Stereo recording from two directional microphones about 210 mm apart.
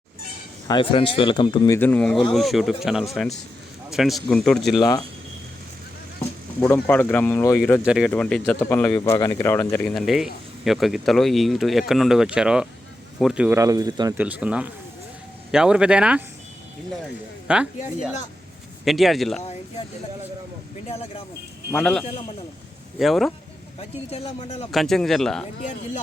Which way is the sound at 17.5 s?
5° right (ahead or behind).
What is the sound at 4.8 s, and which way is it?
Speech, 15° left (ahead or behind).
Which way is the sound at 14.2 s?
5° right (ahead or behind).